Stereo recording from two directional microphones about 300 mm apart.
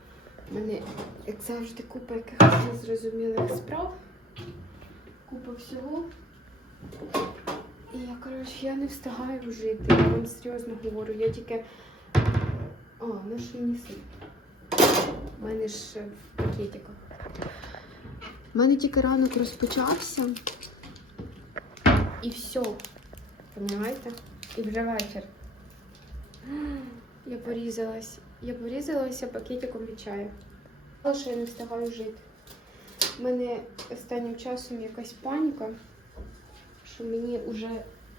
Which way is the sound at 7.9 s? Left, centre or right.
Centre.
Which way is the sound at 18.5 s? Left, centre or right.
Centre.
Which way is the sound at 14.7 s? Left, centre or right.
Centre.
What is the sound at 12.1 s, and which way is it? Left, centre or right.
Music, centre.